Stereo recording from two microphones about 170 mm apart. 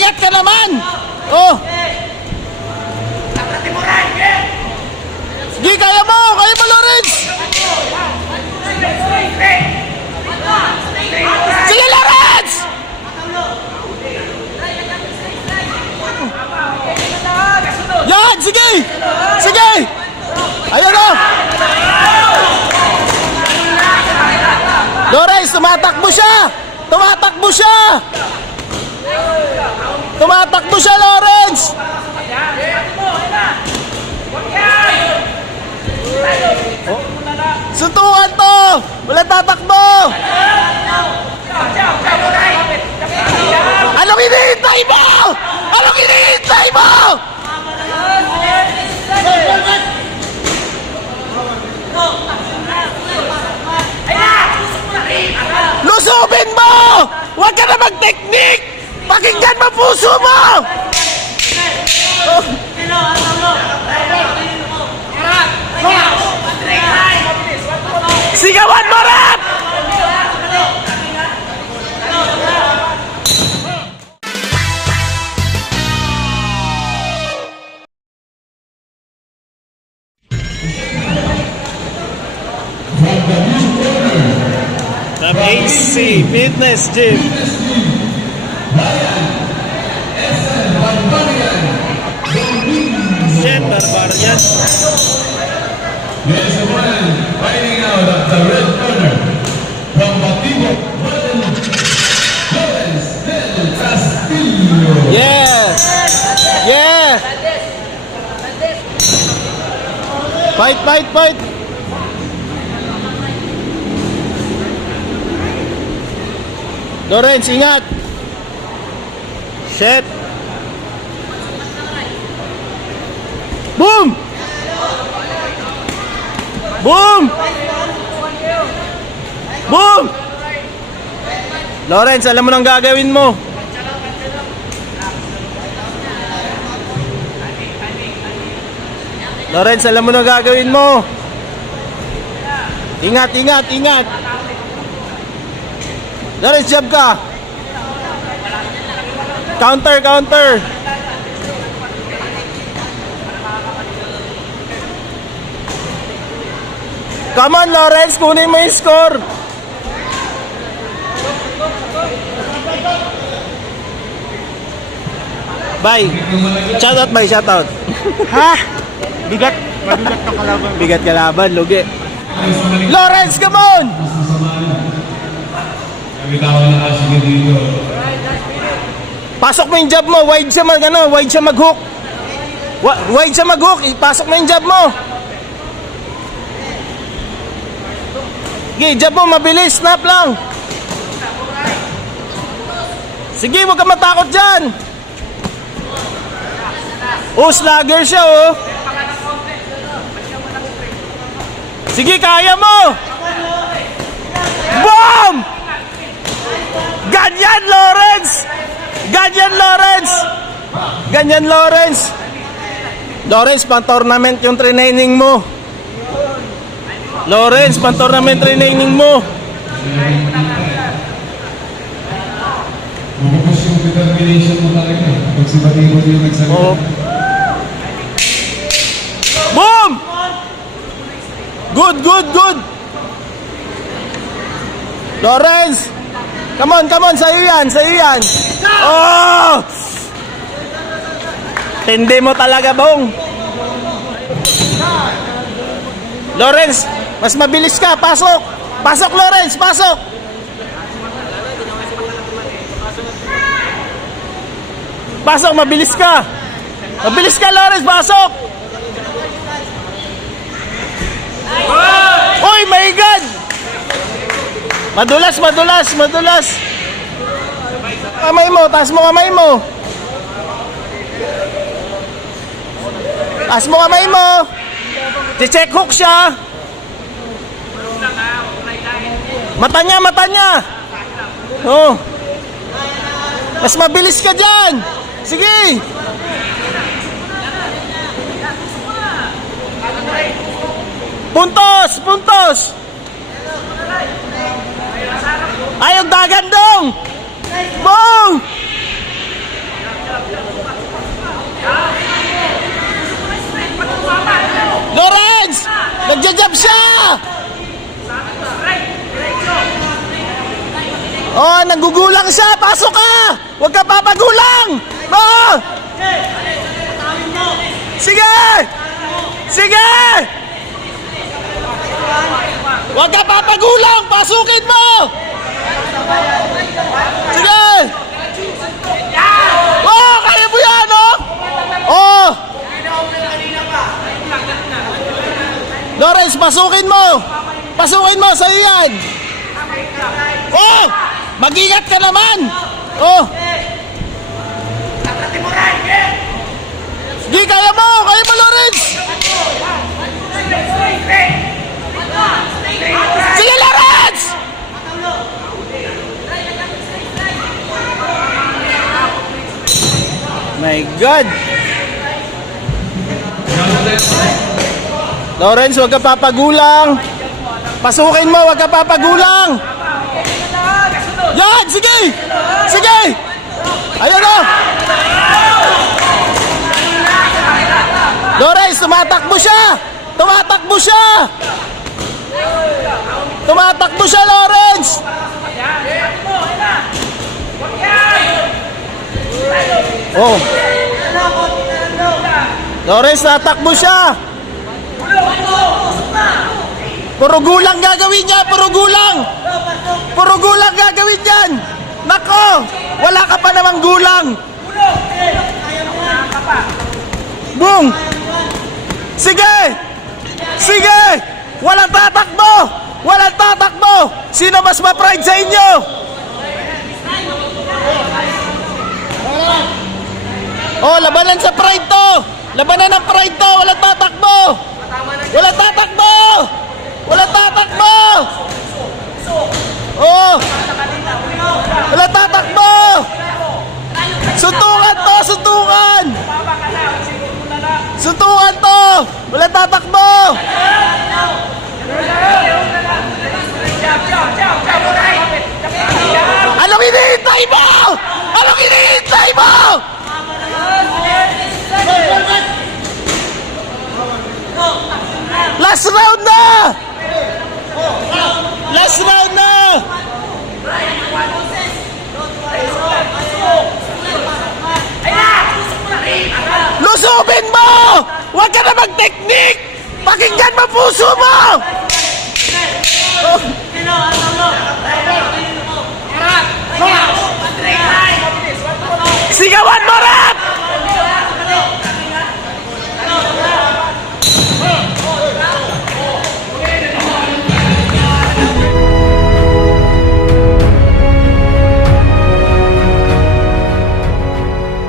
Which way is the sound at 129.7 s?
15° left (ahead or behind).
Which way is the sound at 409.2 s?
20° left (ahead or behind).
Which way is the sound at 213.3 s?
25° left (ahead or behind).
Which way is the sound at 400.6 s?
20° left (ahead or behind).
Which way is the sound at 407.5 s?
20° left (ahead or behind).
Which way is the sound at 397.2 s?
25° left (ahead or behind).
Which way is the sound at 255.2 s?
10° left (ahead or behind).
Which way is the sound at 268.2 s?
20° left (ahead or behind).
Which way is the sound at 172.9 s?
20° left (ahead or behind).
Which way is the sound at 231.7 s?
25° left (ahead or behind).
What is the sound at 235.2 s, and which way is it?
Speech, 25° left (ahead or behind).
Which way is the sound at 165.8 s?
20° left (ahead or behind).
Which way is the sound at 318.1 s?
20° left (ahead or behind).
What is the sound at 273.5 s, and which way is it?
A man's voice, 20° left (ahead or behind).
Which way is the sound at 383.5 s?
30° left (ahead or behind).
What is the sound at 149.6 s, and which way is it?
Speech, 15° left (ahead or behind).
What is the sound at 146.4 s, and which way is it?
A man's voice, 20° left (ahead or behind).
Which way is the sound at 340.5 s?
50° left (ahead or behind).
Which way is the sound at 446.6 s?
25° left (ahead or behind).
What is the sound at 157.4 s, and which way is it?
Speech, 15° left (ahead or behind).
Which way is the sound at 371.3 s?
30° left (ahead or behind).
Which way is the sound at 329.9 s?
30° left (ahead or behind).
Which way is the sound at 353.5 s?
25° left (ahead or behind).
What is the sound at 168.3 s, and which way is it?
Speech, centre (ahead or behind).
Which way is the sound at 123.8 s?
20° left (ahead or behind).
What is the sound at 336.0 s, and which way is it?
A man's voice, 30° left (ahead or behind).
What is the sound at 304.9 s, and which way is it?
A man's voice, 30° left (ahead or behind).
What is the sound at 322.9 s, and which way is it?
A man's voice, 35° left (ahead or behind).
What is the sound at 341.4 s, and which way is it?
A man's voice, 35° left (ahead or behind).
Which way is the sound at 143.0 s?
20° left (ahead or behind).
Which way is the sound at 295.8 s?
15° left (ahead or behind).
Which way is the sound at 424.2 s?
30° left (ahead or behind).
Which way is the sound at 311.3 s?
20° left (ahead or behind).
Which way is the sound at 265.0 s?
10° left (ahead or behind).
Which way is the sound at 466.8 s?
25° left (ahead or behind).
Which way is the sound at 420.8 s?
25° left (ahead or behind).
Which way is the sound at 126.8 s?
15° left (ahead or behind).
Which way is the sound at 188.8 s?
20° left (ahead or behind).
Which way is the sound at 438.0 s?
25° left (ahead or behind).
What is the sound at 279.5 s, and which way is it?
A man's voice, 15° left (ahead or behind).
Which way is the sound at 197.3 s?
15° left (ahead or behind).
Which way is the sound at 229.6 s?
15° left (ahead or behind).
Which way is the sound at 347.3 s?
25° left (ahead or behind).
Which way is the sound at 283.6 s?
15° left (ahead or behind).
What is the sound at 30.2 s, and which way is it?
Speech, 30° left (ahead or behind).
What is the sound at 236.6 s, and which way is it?
A man's voice, 20° left (ahead or behind).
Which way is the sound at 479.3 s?
10° left (ahead or behind).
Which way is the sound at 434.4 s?
25° left (ahead or behind).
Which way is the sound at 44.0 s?
25° left (ahead or behind).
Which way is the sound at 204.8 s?
15° left (ahead or behind).